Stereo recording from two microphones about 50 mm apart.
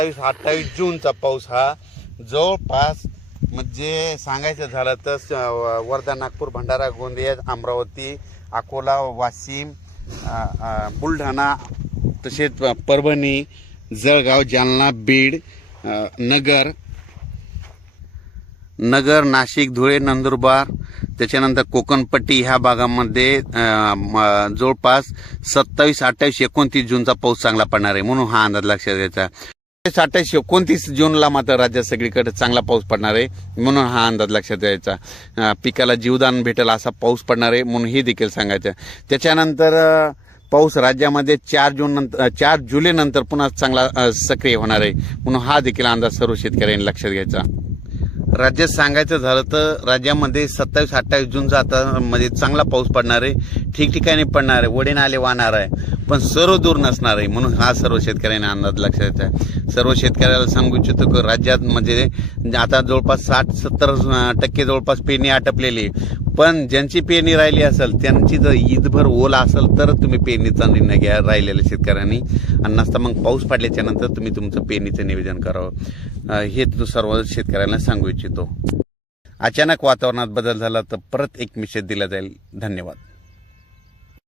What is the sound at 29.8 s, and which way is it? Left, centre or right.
Speech, centre.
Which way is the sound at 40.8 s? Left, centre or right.
Left.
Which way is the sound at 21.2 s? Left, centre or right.
Centre.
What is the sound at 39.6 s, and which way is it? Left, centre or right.
Speech, left.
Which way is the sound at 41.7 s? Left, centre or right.
Left.